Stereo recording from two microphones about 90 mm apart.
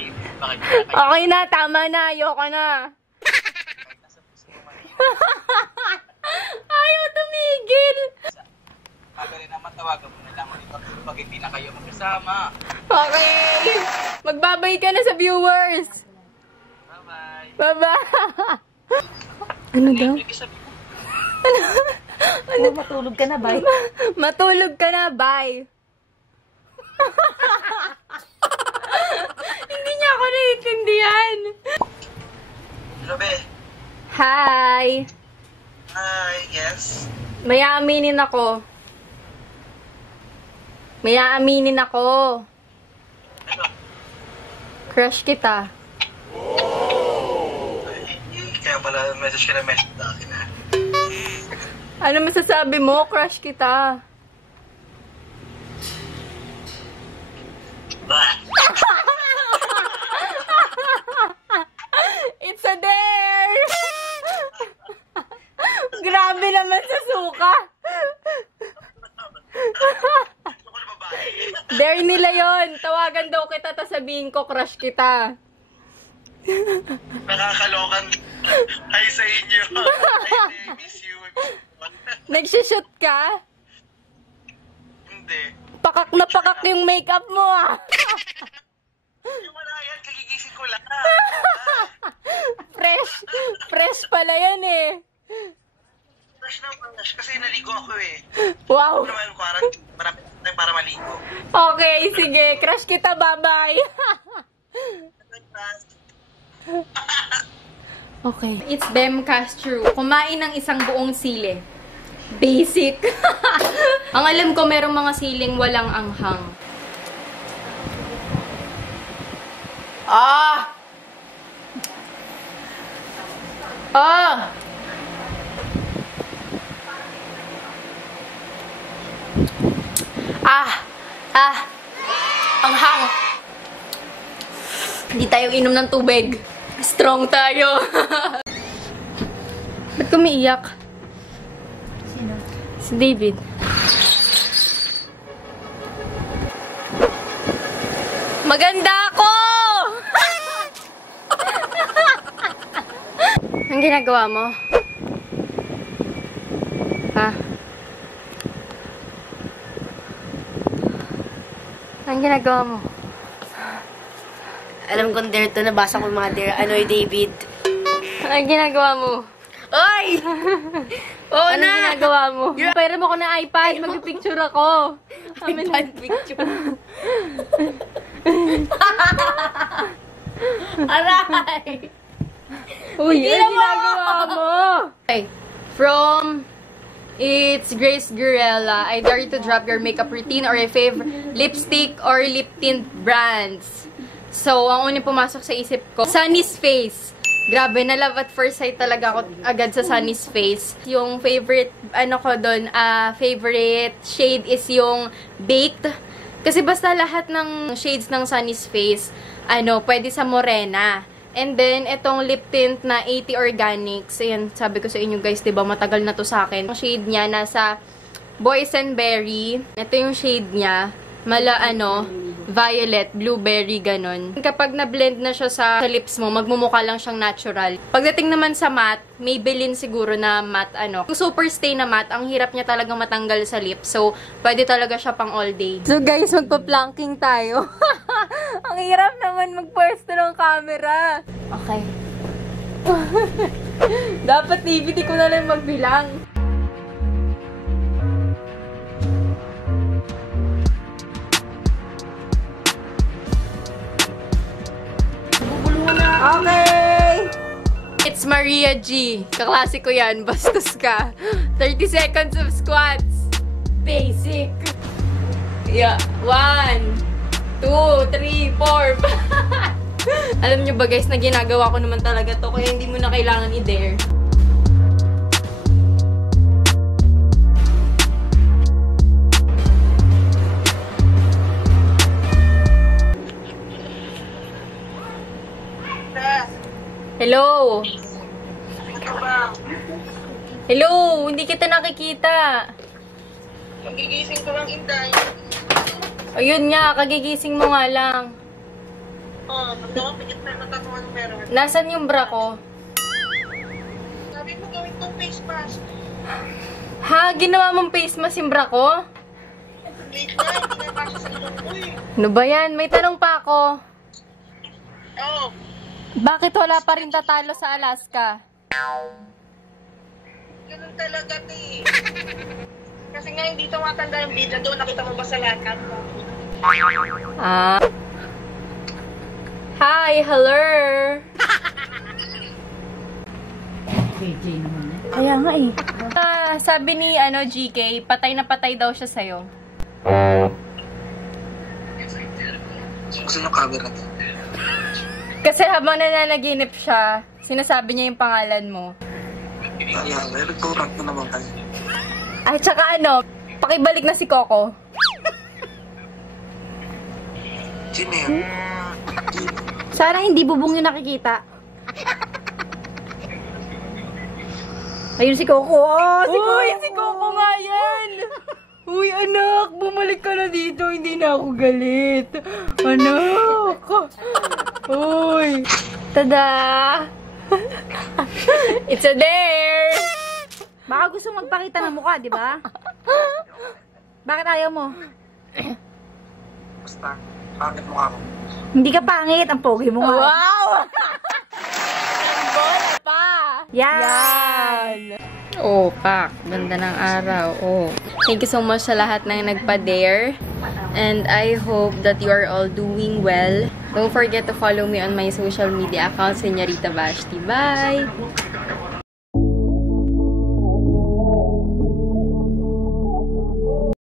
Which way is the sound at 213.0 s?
5° left (ahead or behind).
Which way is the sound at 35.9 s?
5° left (ahead or behind).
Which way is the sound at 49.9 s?
10° left (ahead or behind).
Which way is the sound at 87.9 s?
Centre (ahead or behind).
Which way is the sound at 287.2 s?
15° right (ahead or behind).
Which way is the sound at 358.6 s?
Centre (ahead or behind).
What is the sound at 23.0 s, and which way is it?
A woman's voice, 20° left (ahead or behind).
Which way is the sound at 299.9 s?
20° right (ahead or behind).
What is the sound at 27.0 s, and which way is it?
Speech, 20° right (ahead or behind).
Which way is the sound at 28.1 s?
Centre (ahead or behind).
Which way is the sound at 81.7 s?
15° left (ahead or behind).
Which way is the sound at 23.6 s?
20° right (ahead or behind).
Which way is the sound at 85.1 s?
20° left (ahead or behind).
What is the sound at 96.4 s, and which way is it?
Speech, 25° left (ahead or behind).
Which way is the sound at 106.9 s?
10° left (ahead or behind).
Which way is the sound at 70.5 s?
20° left (ahead or behind).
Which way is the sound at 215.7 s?
10° right (ahead or behind).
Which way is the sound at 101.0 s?
20° right (ahead or behind).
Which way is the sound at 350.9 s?
20° left (ahead or behind).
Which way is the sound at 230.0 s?
10° right (ahead or behind).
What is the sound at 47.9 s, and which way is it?
Telephone, 15° left (ahead or behind).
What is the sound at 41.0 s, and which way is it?
Speech, 20° right (ahead or behind).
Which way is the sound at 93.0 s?
20° left (ahead or behind).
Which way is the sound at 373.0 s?
Centre (ahead or behind).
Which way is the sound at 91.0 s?
30° right (ahead or behind).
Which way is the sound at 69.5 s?
25° right (ahead or behind).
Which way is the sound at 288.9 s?
15° left (ahead or behind).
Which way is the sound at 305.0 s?
15° left (ahead or behind).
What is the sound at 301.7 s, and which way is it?
A woman's voice, 15° right (ahead or behind).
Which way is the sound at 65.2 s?
20° right (ahead or behind).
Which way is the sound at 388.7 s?
20° right (ahead or behind).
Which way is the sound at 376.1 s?
20° right (ahead or behind).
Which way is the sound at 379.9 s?
Centre (ahead or behind).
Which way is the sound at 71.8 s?
25° right (ahead or behind).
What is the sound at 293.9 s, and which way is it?
A woman's voice, 15° right (ahead or behind).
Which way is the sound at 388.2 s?
20° left (ahead or behind).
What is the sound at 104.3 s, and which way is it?
Gasp, 50° right (ahead or behind).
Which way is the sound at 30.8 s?
10° right (ahead or behind).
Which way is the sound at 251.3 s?
Centre (ahead or behind).